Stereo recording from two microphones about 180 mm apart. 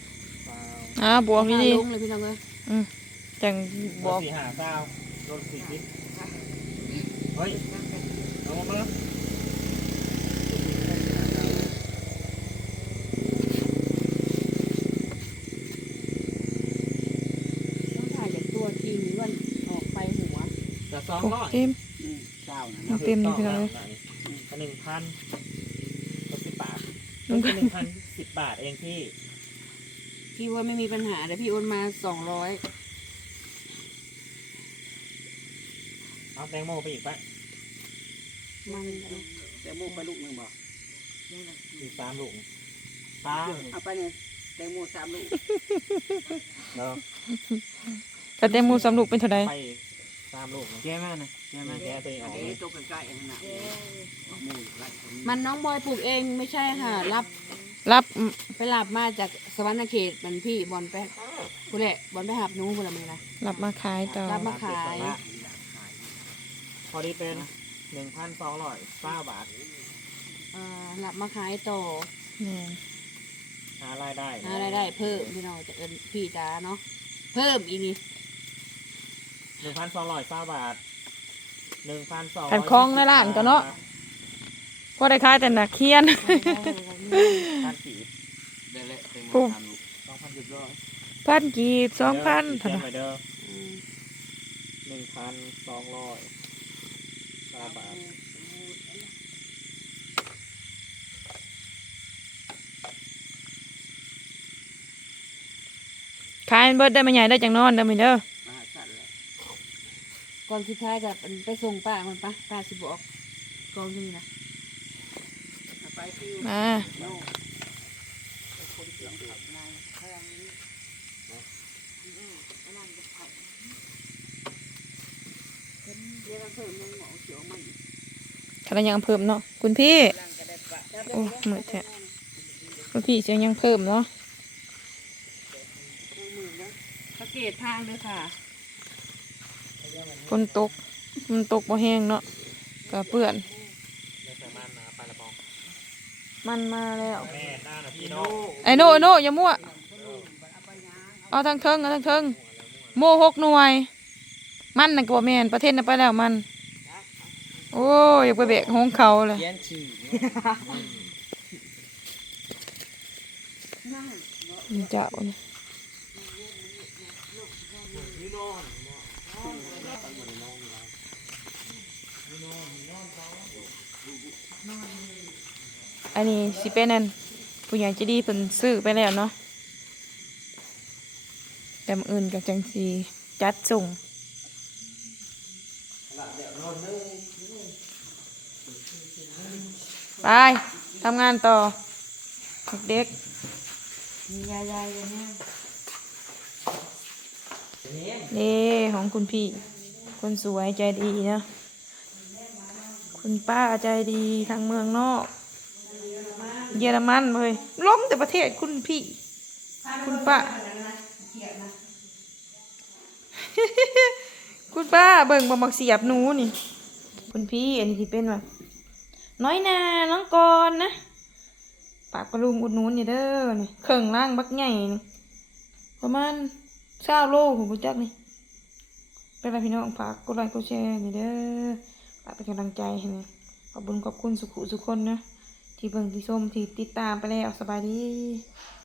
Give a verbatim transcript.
อ่าบวกดีๆลงเลยพี่น้องเลยอืมจังบอกสี่หาเก้าโดนสี่นิดเฮ้ยเอามาเลยต้องถ่ายจากตัวจริงวันออกไปหัวจะสองร้อยเต็มเก้านะเต็มนี่พี่น้องเลยหนึ่งพันสิบบาทหนึ่งพันสิบบาทเองพี่พี่ว่าไม่มีปัญหาแต่พี่โอนมาสองร้อยเอาแตงโมไปอีกปะมันแตงโมไปลูกหนึ่งบ่อีกสามลูกตาเอาไปเนี่ยแตงโมสามลูกเนาะแต่แตงโมสามลูกเป็นเท่าไหร่ไปสามลูกแก่มากนะแก่มากแก่ตัวเองออกเลยตัวใกล้ๆนะมันน้องบอยปลูกเองไม่ใช่ค่ะรับรับไปรับมาจากสวรรณเขตมันพี่บอลไปกูแหละบอลไปหับนู้นกูละมึงนะรับมาขายต่อรับมาขายพอดีเป็นหนึ่งพันสองร้อยเก้าบาทอ่ารับมาขายต่อเนี่ยหารายได้หารายได้เพิ่มพี่น้องจะเอิญพี่จ้าเนาะเพิ่มอีนี่หนึ่งพันสองร้อยเก้าบาทหนึ่งพันสองขันคล้องในร้านกันเนาะพอได้ขายแต่หนักเคียนพันกีบได้เลยเต็มสองพันกีบร้อยพันกีบสองพันเท่าไหร่หนึ่งพันสองร้อยเก้าบาทขายเบิร์ดได้มาใหญ่ได้จังนอนได้ไหมเด้อก่อนสุดท้ายกับไปส่งป้ามันปะป้าสิบอกกองนี่นะมาขนาดยังเพิ่มเนาะคุณพี่โอ้เหมือนแท้คุณพี่เสียงยังเพิ่มเนาะสังเกตทางด้วยค่ะฝนตกมันตกบ่แห้งเนาะกระเปื้อนมันมาแล้วไอ้โน่ไอ้โน่อย่ามั่วเอาทางเทิงเอาทางเทิงโม่หกหน่วยมันน่ะกว่าแมนประเทศน่ะไปแล้วมันโอ้ยอยากไปเบะห้องเขาเลยเจ้าเนี่ยอันนี้สิเป็นนั่นผู้ใหญ่จะดีเพิ่นซื้อไปแล้วเนาะแต่มื้ออื่นกับจังสีจัดส่งไปทำงานต่อเด็กมียายายกันเนี่ยนี่ของคุณพี่คนสวยใจดีเนาะคุณป้าใจดีทางเมืองนอกเยอรมันเลยล้มแต่ประเทศคุณพี่คุณป้าคุณป้าเบิ่งบ่มักเสียบหนูนี่คุณพี่อันนี้ที่เป็นว่าน้อยนาน้องกรนะปากกระลุมอุดหนุนนี่เด้อนี่เครื่องล่างบักใหญ่ประมาณเก้าโลของคุณจักนี่เป็นไรพี่น้องฝากกดไลค์กดแชร์นี่เด้อฝากเป็นกำลังใจให้นี่ขอบคุณขอบคุณสุขุสุขคนนะที่เบิ่งที่ชมที่ติดตามไปแล้วสบายดี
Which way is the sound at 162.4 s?
50° left (ahead or behind).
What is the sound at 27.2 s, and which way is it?
Speech, 10° left (ahead or behind).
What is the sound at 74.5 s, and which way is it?
Speech, 30° left (ahead or behind).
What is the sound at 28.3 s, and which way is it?
Speech, 50° right (ahead or behind).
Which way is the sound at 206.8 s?
5° left (ahead or behind).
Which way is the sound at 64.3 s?
20° left (ahead or behind).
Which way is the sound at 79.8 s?
20° right (ahead or behind).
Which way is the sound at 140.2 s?
5° left (ahead or behind).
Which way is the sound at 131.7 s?
Centre (ahead or behind).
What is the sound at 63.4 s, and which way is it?
Speech, centre (ahead or behind).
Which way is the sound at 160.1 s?
15° left (ahead or behind).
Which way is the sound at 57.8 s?
Centre (ahead or behind).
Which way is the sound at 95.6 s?
25° right (ahead or behind).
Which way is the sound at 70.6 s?
25° left (ahead or behind).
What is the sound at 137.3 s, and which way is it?
Speech, 10° left (ahead or behind).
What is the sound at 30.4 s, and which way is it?
Speech, 30° left (ahead or behind).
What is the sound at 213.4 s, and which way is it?
Speech, centre (ahead or behind).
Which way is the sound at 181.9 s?
Centre (ahead or behind).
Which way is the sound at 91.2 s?
5° left (ahead or behind).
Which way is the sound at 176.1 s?
5° right (ahead or behind).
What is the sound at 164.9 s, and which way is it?
Speech, 25° left (ahead or behind).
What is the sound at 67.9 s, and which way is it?
Speech, 20° right (ahead or behind).